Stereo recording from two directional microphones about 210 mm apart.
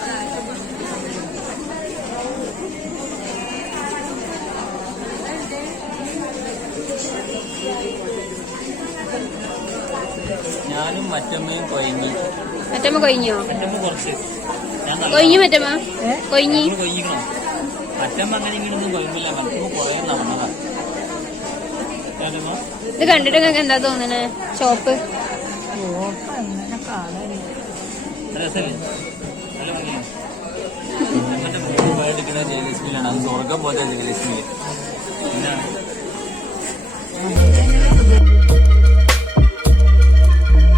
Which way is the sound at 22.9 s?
Centre (ahead or behind).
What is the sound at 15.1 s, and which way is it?
A woman's voice, centre (ahead or behind).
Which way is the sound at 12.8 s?
5° left (ahead or behind).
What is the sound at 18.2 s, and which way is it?
Speech, 45° right (ahead or behind).